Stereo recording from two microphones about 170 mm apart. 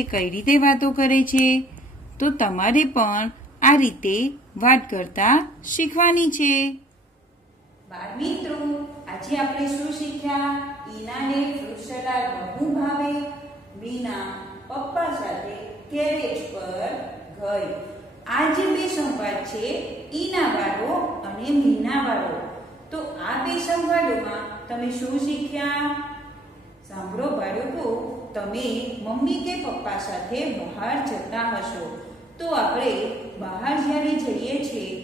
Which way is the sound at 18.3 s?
Centre (ahead or behind).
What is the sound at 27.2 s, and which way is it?
A woman's voice, centre (ahead or behind).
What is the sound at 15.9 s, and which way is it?
A woman's voice, centre (ahead or behind).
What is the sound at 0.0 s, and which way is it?
A woman's voice, 55° left (ahead or behind).